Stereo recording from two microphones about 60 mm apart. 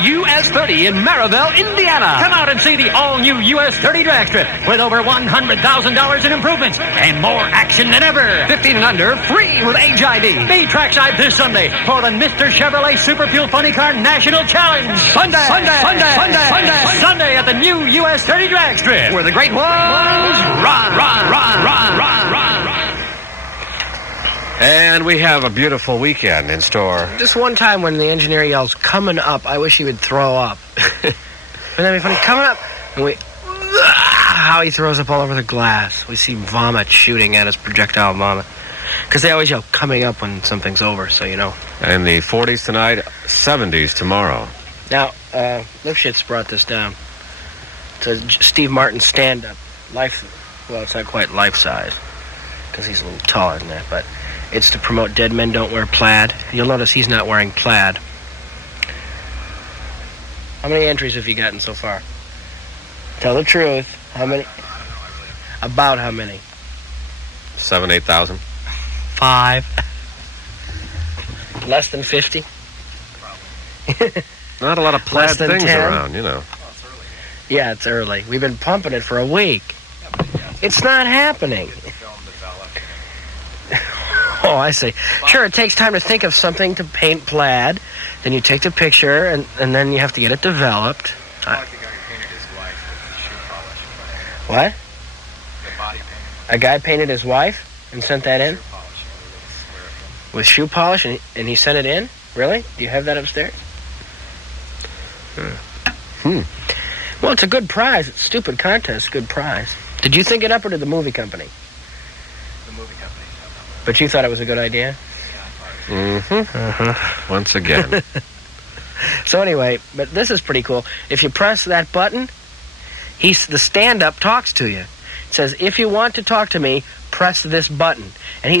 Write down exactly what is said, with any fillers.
U S thirty in Maryville, Indiana. Come out and see the all-new U S thirty drag strip with over one hundred thousand dollars in improvements and more action than ever. fifteen and under, free with Age I D. Be trackside this Sunday for the Mister Chevrolet Super Fuel Funny Car National Challenge. Sunday, Sunday, Sunday, Sunday, Sunday, Sunday at the new U S thirty drag strip where the great ones run, run, run, run, run, run, run. And we have a beautiful weekend in store. Just one time when the engineer yells, coming up, I wish he would throw up. Wouldn't that be funny? Coming up. And we, how he throws up all over the glass. We see vomit shooting at us, projectile vomit. Because they always yell, coming up when something's over, so you know. In the forties tonight, seventies tomorrow. Now, uh, Lipschitz brought this down. It's a Steve Martin stand-up. Life, well, it's not quite life-size, because he's a little taller than that, but it's to promote Dead Men Don't Wear Plaid. You'll notice he's not wearing plaid. How many entries have you gotten so far? Tell the truth. How many? About how many? Seven, eight thousand. Five. Less than fifty? Not a lot of plaid things ten. Around, you know. Oh, it's early. Yeah, it's early. We've been pumping it for a week. Yeah, but yeah, it's, it's not happening. Oh, I see. Sure, it takes time to think of something to paint plaid. Then you take the picture, and, and then you have to get it developed. I like the guy who painted his wife with shoe polish. What? The body painting. A guy painted his wife and sent that in? Shoe polish. With shoe polish, and, and he sent it in? Really? Do you have that upstairs? Hmm. Well, it's a good prize. It's a stupid contest. Good prize. Did you think it up, or did the movie company? The movie company. But you thought it was a good idea? Mm-hmm. Uh-huh. Once again. So anyway, but this is pretty cool. If you press that button, he's the stand-up talks to you. It says, if you want to talk to me, press this button. And he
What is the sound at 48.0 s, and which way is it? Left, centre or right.
Speech, right.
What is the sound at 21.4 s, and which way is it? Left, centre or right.
Music, right.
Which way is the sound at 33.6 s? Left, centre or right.
Right.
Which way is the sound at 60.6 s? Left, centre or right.
Right.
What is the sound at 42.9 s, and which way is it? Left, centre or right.
Speech, right.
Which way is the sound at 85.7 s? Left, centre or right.
Right.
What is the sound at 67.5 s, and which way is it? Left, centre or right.
Speech, right.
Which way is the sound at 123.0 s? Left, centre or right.
Right.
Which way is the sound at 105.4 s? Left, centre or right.
Right.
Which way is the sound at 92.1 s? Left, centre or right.
Right.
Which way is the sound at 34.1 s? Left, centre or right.
Right.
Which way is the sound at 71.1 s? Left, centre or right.
Right.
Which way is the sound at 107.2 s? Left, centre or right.
Right.